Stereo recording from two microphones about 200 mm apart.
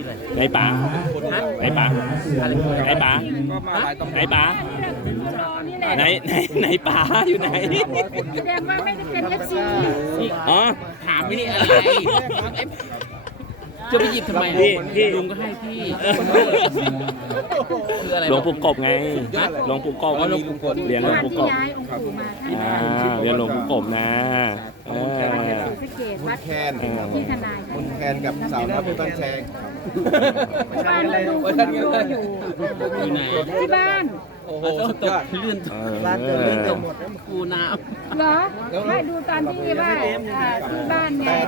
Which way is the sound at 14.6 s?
40° left (ahead or behind).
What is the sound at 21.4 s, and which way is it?
Speech, 60° left (ahead or behind).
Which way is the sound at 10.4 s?
45° left (ahead or behind).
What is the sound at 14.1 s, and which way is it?
Speech, 20° left (ahead or behind).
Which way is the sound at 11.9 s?
40° left (ahead or behind).